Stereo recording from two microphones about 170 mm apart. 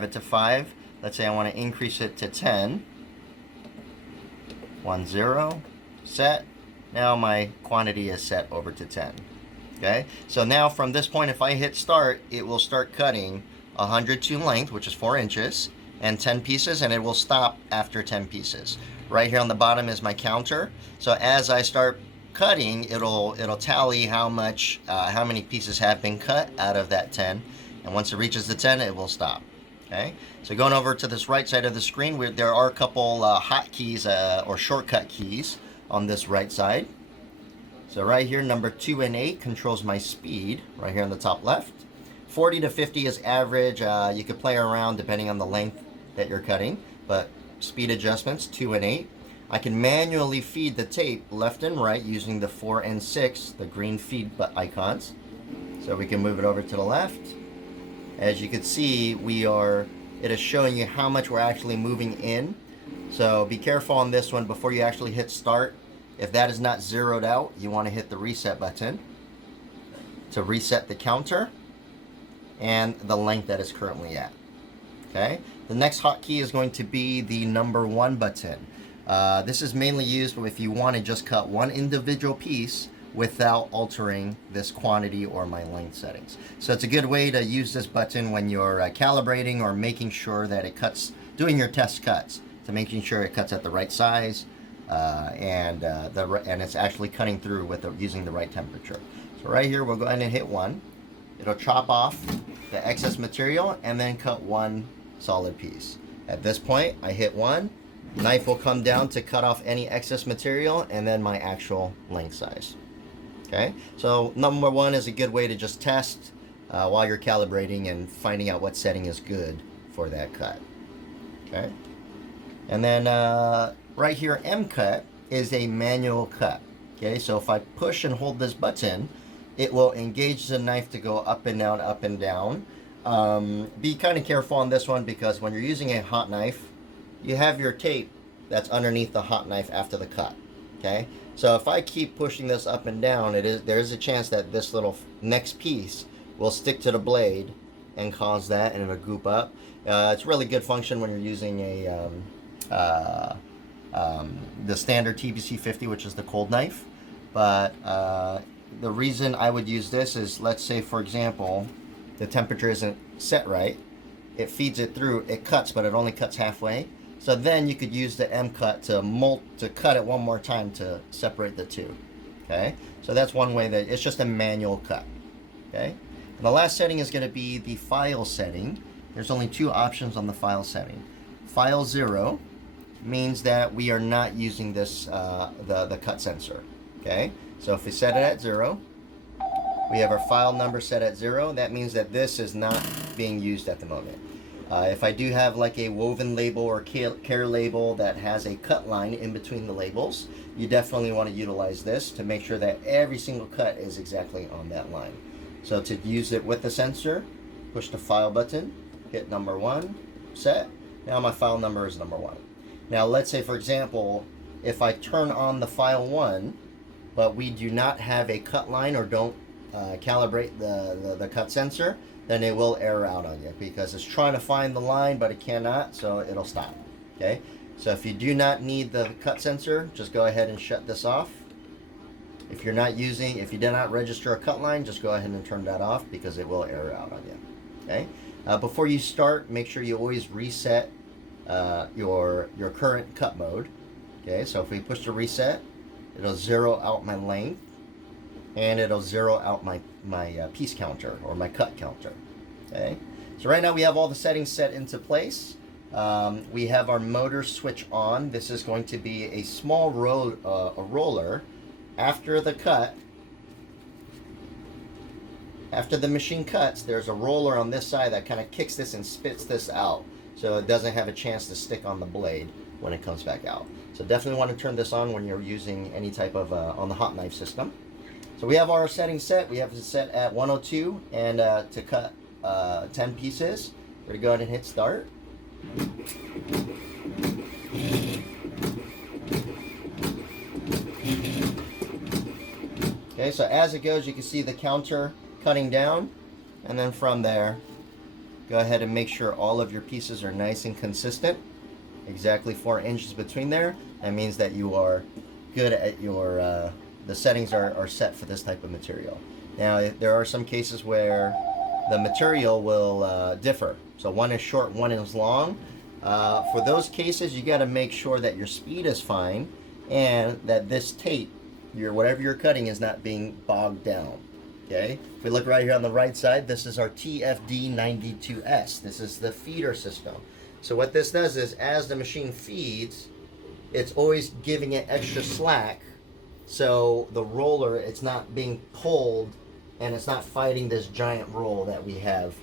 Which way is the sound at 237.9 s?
50° right (ahead or behind).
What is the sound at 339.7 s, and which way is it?
Speech, 30° right (ahead or behind).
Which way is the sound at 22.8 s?
40° right (ahead or behind).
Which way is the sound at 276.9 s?
40° right (ahead or behind).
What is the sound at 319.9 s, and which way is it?
Speech, 35° right (ahead or behind).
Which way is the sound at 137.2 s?
35° right (ahead or behind).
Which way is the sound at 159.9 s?
35° right (ahead or behind).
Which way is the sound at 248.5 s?
50° right (ahead or behind).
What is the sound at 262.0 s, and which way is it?
Speech, 50° right (ahead or behind).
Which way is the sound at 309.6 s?
45° right (ahead or behind).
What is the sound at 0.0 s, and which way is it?
Speech, 45° right (ahead or behind).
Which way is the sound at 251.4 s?
50° right (ahead or behind).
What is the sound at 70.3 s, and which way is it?
Speech, 35° right (ahead or behind).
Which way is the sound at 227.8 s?
50° right (ahead or behind).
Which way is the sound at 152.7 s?
55° right (ahead or behind).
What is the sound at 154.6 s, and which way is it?
Speech, 45° right (ahead or behind).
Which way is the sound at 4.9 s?
45° right (ahead or behind).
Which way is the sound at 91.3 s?
55° right (ahead or behind).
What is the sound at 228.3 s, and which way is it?
Speech, 50° right (ahead or behind).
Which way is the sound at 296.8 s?
40° right (ahead or behind).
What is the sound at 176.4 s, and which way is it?
Speech, 45° right (ahead or behind).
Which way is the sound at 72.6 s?
35° right (ahead or behind).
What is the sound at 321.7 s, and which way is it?
Speech, 45° right (ahead or behind).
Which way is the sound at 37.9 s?
45° right (ahead or behind).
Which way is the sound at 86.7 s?
60° right (ahead or behind).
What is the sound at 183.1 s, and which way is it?
Speech, 55° right (ahead or behind).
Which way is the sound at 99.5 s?
45° right (ahead or behind).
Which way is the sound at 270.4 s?
40° right (ahead or behind).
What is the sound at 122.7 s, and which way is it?
Speech, 45° right (ahead or behind).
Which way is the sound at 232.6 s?
50° right (ahead or behind).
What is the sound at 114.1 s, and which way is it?
Speech, 45° right (ahead or behind).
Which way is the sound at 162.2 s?
45° right (ahead or behind).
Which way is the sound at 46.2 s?
40° right (ahead or behind).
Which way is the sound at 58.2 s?
45° right (ahead or behind).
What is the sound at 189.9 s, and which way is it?
Speech, 50° right (ahead or behind).